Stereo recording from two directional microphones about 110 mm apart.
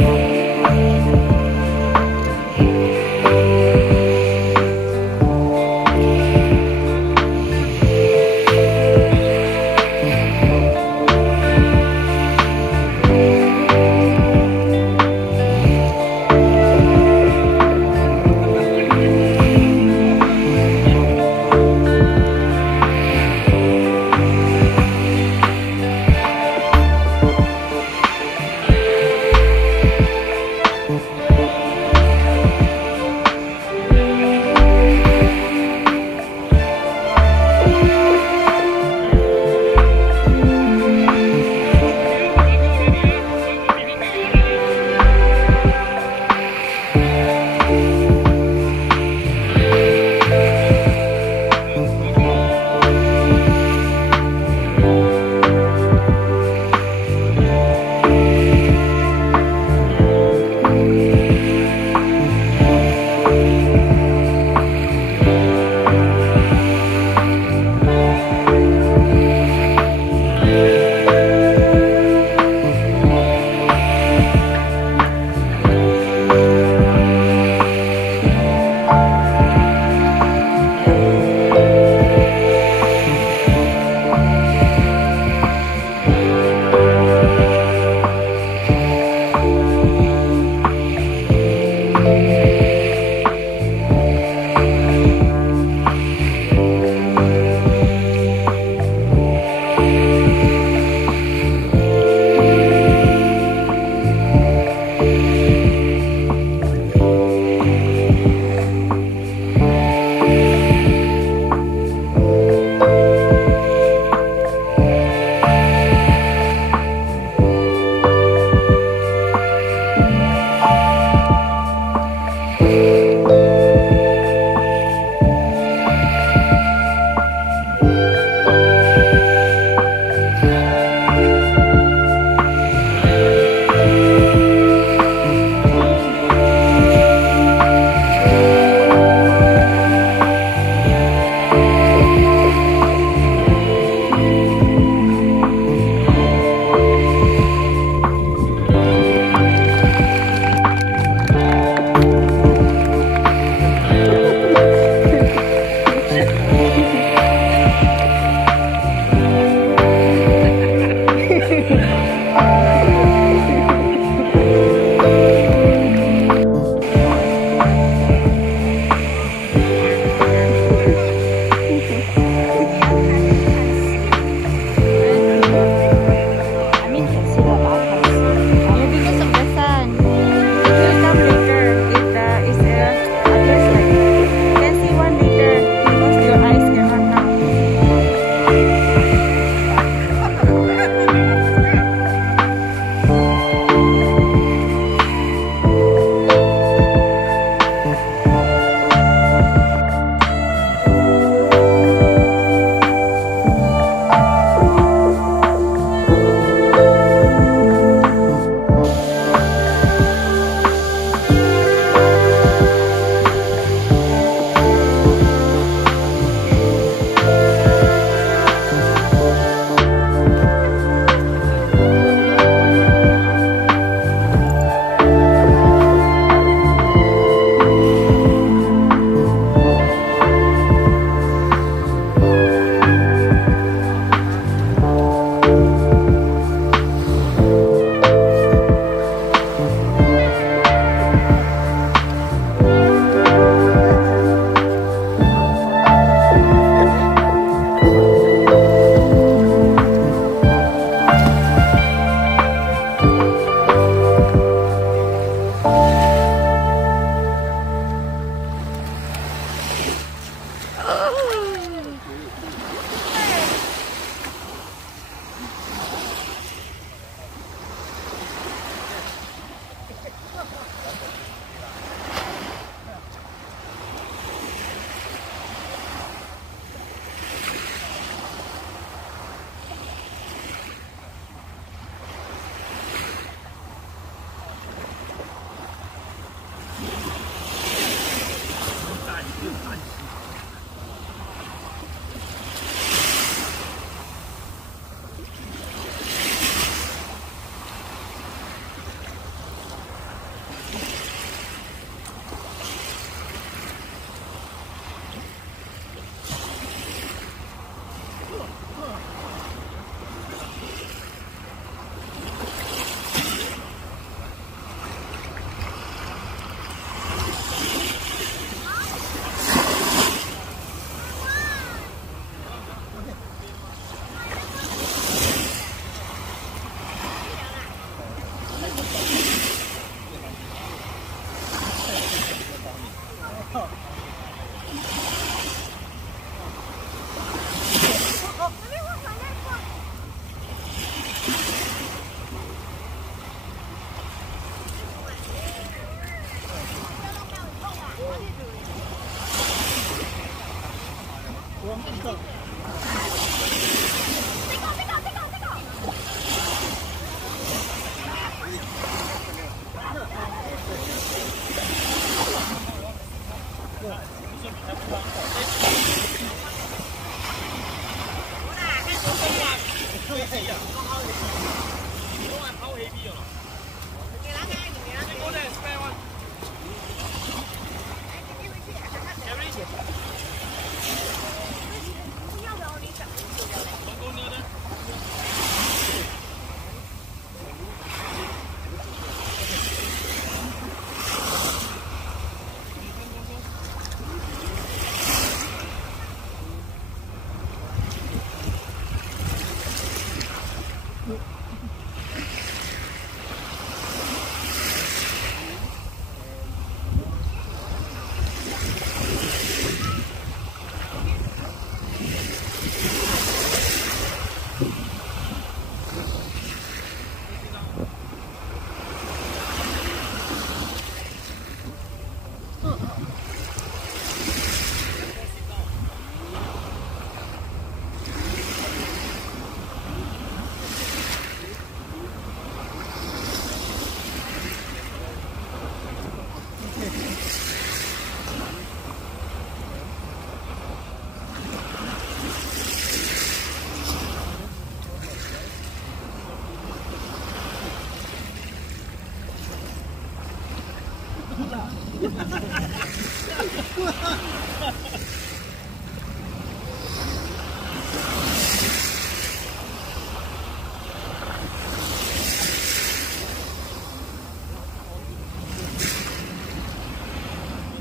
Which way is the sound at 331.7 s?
60° right (ahead or behind).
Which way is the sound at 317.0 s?
25° right (ahead or behind).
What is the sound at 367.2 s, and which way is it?
Vehicle, centre (ahead or behind).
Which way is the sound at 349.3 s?
55° right (ahead or behind).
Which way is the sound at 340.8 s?
80° right.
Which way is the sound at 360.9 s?
65° right (ahead or behind).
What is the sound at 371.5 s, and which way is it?
Vehicle, 25° right (ahead or behind).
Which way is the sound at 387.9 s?
10° right (ahead or behind).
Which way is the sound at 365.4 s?
55° right (ahead or behind).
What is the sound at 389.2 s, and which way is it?
Vehicle, 80° right.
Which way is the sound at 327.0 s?
5° right (ahead or behind).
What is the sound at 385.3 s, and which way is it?
Waves, 65° right (ahead or behind).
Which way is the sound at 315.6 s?
Centre (ahead or behind).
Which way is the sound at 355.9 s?
55° right (ahead or behind).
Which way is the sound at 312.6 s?
60° right (ahead or behind).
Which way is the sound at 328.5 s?
50° right (ahead or behind).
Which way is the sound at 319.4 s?
35° right (ahead or behind).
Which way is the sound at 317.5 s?
65° right (ahead or behind).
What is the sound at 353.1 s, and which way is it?
Vehicle, 60° right (ahead or behind).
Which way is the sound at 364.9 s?
30° right (ahead or behind).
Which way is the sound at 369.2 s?
70° right (ahead or behind).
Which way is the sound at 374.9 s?
5° right (ahead or behind).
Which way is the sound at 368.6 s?
15° right (ahead or behind).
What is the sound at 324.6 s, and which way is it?
Waves, 60° right (ahead or behind).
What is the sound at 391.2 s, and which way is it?
Ocean, 45° right (ahead or behind).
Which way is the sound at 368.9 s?
40° right (ahead or behind).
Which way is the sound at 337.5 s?
65° right (ahead or behind).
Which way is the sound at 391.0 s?
25° right (ahead or behind).